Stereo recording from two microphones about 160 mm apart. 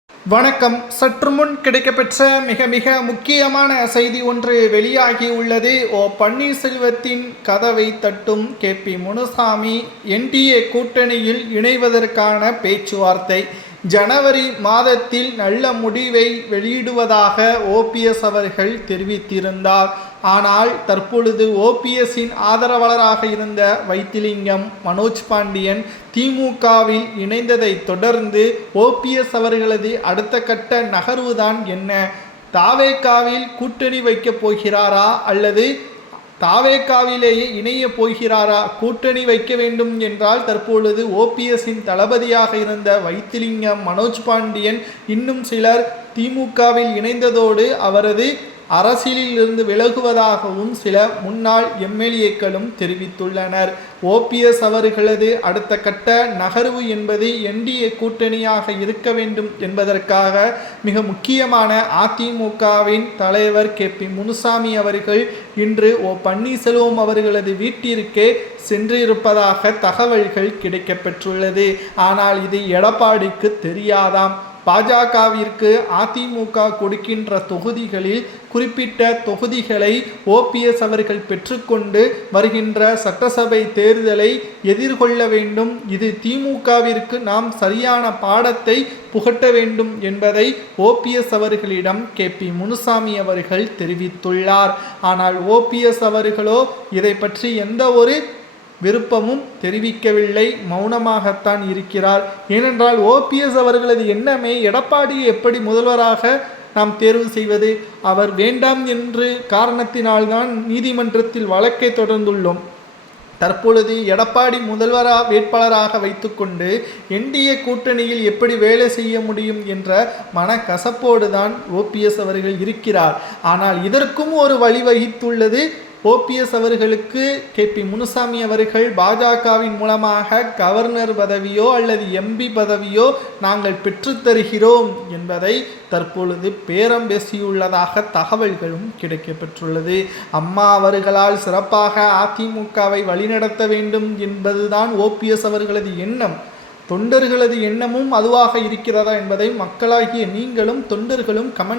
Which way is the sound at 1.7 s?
15° left (ahead or behind).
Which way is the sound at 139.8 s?
30° left (ahead or behind).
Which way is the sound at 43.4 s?
30° left (ahead or behind).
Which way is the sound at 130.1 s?
40° left (ahead or behind).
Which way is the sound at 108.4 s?
35° left (ahead or behind).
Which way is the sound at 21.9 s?
30° left (ahead or behind).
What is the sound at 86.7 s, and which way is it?
A man's voice, 30° left (ahead or behind).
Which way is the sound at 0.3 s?
30° left (ahead or behind).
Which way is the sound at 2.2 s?
35° left (ahead or behind).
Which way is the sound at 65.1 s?
35° left (ahead or behind).